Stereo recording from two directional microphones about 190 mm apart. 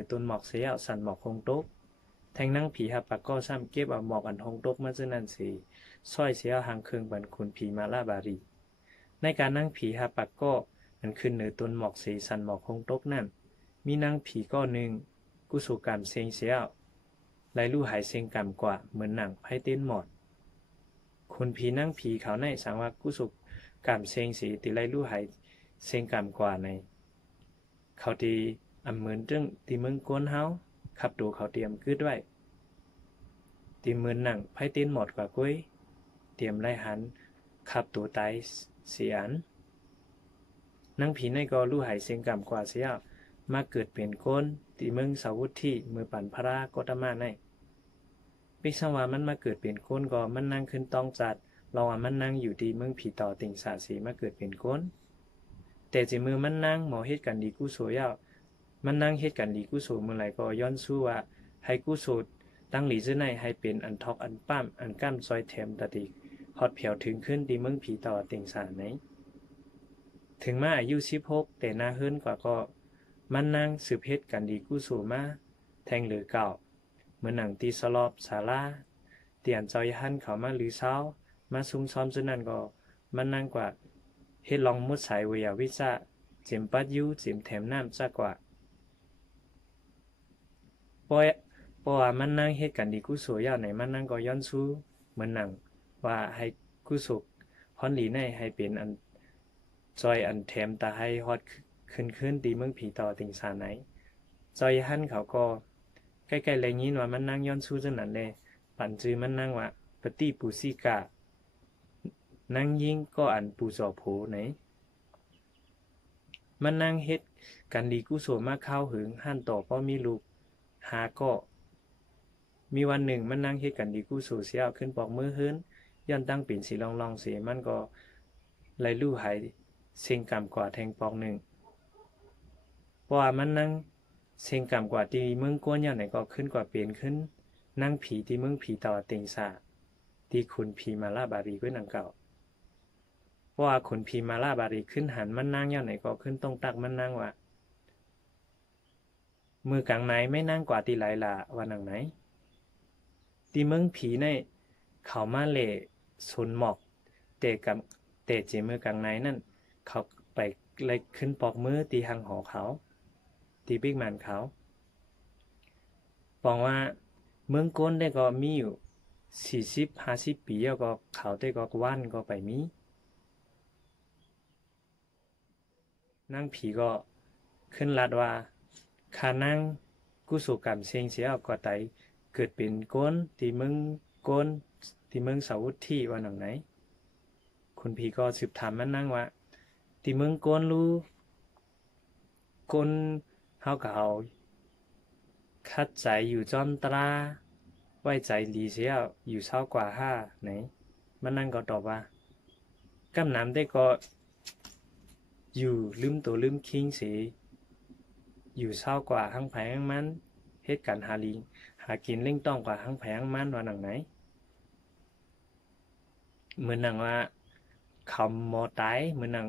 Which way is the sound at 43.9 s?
5° left (ahead or behind).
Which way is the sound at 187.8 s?
5° left (ahead or behind).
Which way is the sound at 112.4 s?
5° left (ahead or behind).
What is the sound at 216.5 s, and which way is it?
Speech, 5° left (ahead or behind).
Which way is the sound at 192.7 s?
5° left (ahead or behind).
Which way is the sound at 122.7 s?
5° left (ahead or behind).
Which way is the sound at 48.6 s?
5° left (ahead or behind).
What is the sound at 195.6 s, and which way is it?
Speech, 5° left (ahead or behind).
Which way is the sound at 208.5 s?
5° left (ahead or behind).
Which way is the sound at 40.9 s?
5° left (ahead or behind).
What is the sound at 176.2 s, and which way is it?
Speech, 5° left (ahead or behind).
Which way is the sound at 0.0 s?
5° left (ahead or behind).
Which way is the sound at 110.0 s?
5° left (ahead or behind).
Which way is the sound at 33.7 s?
5° left (ahead or behind).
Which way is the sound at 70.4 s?
5° left (ahead or behind).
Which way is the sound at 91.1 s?
5° left (ahead or behind).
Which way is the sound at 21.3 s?
5° left (ahead or behind).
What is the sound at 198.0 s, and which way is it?
Speech, 5° left (ahead or behind).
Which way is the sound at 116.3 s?
5° left (ahead or behind).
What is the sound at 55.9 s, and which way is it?
A man's voice, 5° left (ahead or behind).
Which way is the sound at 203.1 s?
5° left (ahead or behind).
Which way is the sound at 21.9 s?
5° left (ahead or behind).